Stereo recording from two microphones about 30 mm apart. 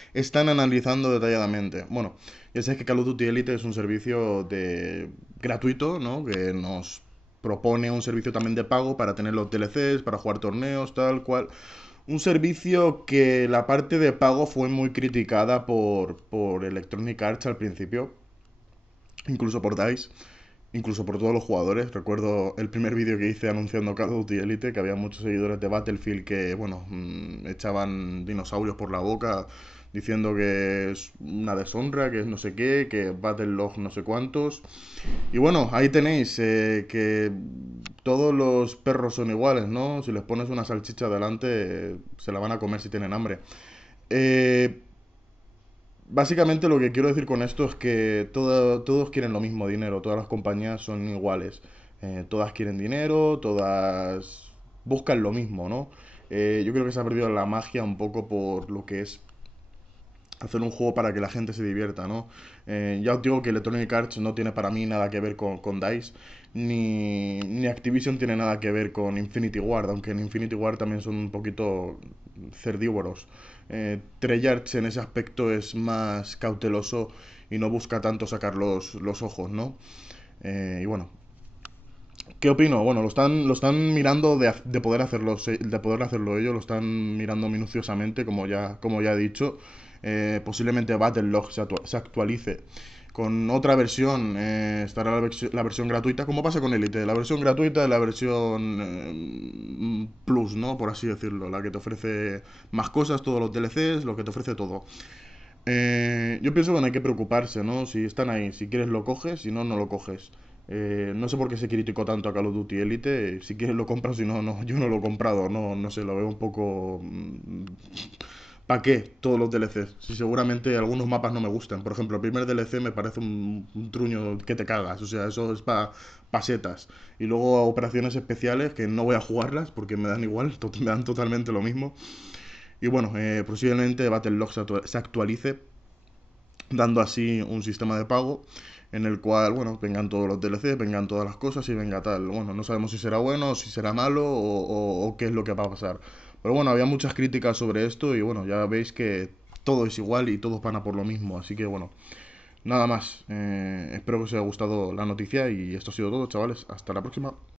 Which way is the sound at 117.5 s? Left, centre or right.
Centre.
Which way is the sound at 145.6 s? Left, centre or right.
Right.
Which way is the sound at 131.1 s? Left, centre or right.
Centre.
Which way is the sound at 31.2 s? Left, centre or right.
Right.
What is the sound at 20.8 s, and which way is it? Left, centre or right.
Speech, centre.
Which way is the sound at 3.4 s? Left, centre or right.
Right.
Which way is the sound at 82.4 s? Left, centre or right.
Right.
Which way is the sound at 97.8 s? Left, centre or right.
Centre.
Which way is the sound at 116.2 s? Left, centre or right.
Right.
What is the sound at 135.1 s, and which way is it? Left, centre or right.
Speech, centre.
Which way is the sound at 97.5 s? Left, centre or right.
Right.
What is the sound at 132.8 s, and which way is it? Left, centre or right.
Speech, centre.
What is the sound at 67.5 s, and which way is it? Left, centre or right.
Speech, right.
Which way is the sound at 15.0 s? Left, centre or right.
Right.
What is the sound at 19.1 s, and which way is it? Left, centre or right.
Speech, right.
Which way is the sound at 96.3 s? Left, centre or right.
Centre.